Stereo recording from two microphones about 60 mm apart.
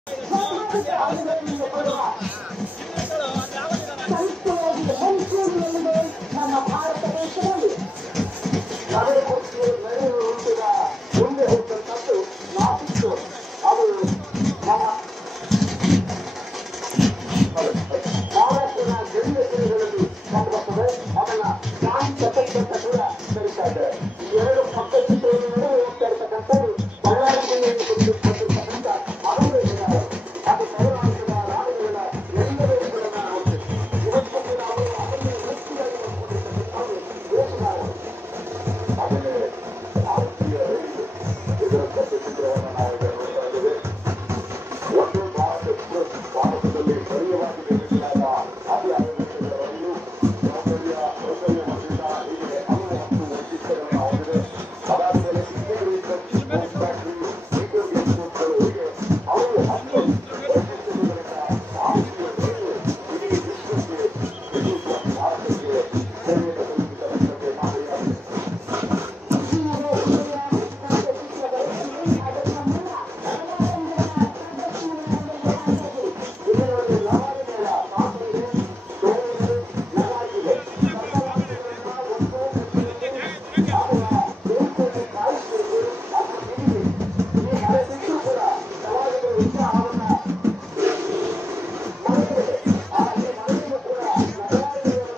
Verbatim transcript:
ನಮ್ಮ ಭಾರತ ದೇಶದಲ್ಲಿ ನಗರಕ್ಕೆ ನಡೆಯುವಂತಹ ಮುಂದೆ ಹೋಗ್ತಕ್ಕಂಥದ್ದು ನಾಸಿತ್ತು ಅದು ನಮ್ಮ ಮಹಾರಾಷ್ಟ್ರದ ಗಡಿಯ ಜಿಲ್ಲೆಗಳಲ್ಲಿ ಕಂಡುಬರ್ತದೆ. ಅದನ್ನ ಕ್ರಾಂತಿ ಅಂತ ಕೂಡ ಕರೀತಾ ಇದ್ದಾರೆ. ಈ ಎರಡು ಪಕ್ಕ ಚಿತ್ರವನ್ನು ನಡುವೆ ಹೋಗ್ತಾ ಇರ್ತಕ್ಕಂಥದ್ದು ಬಳ್ಳಾರಿ ಜಿಲ್ಲೆಯನ್ನು ಕುರಿತು ಬಂದಿರ್ತಕ್ಕಂಥ ಮಹೋದಯ ಅದು ಪೌರಾಣಿಕದ ರಾಣಿಗಳ ಎಲ್ಲರೂ ಕೂಡ ನೋಡ್ತೇವೆ. ಇವತ್ತು ನಾವು ಅದನ್ನು ವೃತ್ತಿಯಾಗಿ ನೋಡ್ಕೊಂಡಿರ್ತಕ್ಕಂಥದ್ದು ದೇಶನಾಡು. ಆಮೇಲೆ ಭಾರತೀಯ ರೈಲು ಇದರ ಪಕ್ಕ ಚಿತ್ರವನ್ನು ನಾವು ನೋಡ್ತಾ ಇದ್ದೇವೆ. ಒಂದು ಭಾರತ ಎಕ್ಸ್ಪ್ರೆಸ್ ಭಾರತದಲ್ಲಿ ಸ್ಥಳೀಯವಾಗಿ ನಿರ್ಮಿಸಲಾದ ಅತಿ ಆಧುನಿಕ ರೈಲು ಸೌಕರ್ಯ ಸೌಕರ್ಯ ಹೊಂದಿದ ಹೀಗೆ ಹಲವು ಹತ್ತು ವೈಶಿಷ್ಟ್ಯಗಳನ್ನು ಹೊಂದಿದೆ. ಅದಾದಮೇಲೆ ಇಂಟಿಗ್ರೇಟೆಡ್ ಸ್ಪೋರ್ಟ್ಸ್ ಫ್ಯಾಕ್ಟರಿ ಇಂಟರ್ವ್ಯೂ ಸ್ಪೋರ್ಟ್ಸ್ಗಳು ಹೀಗೆ ಹಲವು ಹತ್ತು ವೈಶಿಷ್ಟ್ಯಗಳಿಂದ ಭಾರತೀಯ ರೈಲು ಇಡೀ ವಿಶ್ವಕ್ಕೆ ವಿಶೇಷ ಭಾರತಕ್ಕೆ ಸೇವೆ ಸಲ್ಲಿಸತಕ್ಕಂತೆ ಮಾದರಿಯಾಗಿದೆ.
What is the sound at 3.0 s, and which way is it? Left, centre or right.
Music, centre.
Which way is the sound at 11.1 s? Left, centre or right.
Centre.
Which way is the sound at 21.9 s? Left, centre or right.
Centre.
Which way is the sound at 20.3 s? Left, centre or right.
Centre.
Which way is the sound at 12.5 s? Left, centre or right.
Centre.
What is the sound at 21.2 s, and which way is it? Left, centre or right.
Music, right.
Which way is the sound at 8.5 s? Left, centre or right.
Centre.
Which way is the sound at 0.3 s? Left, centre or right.
Centre.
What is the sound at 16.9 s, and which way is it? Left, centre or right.
Music, centre.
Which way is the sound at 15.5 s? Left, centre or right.
Centre.